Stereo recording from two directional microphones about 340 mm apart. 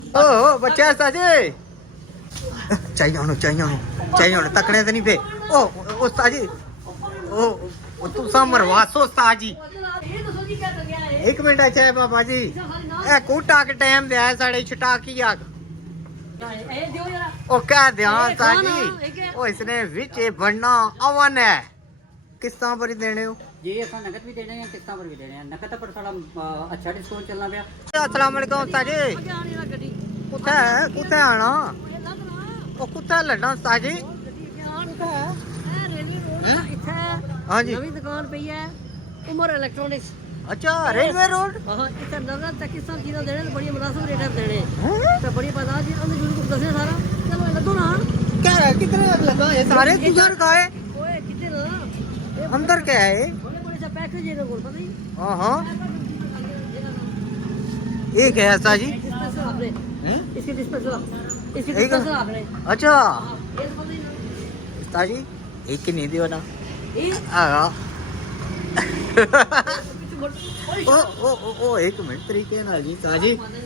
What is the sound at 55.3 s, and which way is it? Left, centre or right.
Vehicle, centre.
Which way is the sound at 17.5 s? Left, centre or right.
Centre.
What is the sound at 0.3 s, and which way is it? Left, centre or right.
Speech, centre.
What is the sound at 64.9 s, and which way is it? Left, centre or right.
Speech, centre.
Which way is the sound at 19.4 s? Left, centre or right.
Centre.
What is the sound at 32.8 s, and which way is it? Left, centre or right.
Speech, centre.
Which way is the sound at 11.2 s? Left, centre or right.
Centre.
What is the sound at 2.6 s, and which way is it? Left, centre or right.
Speech, centre.